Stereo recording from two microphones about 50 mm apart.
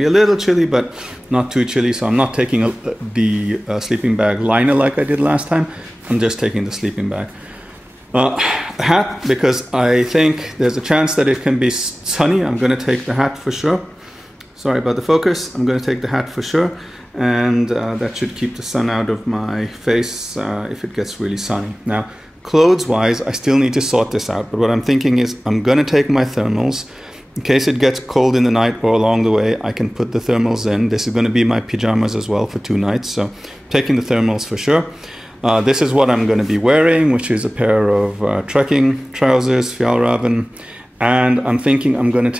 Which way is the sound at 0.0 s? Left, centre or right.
Centre.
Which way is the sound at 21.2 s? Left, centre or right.
Centre.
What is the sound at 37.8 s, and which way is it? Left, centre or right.
Speech, centre.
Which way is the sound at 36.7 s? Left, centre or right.
Centre.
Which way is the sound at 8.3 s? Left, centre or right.
Centre.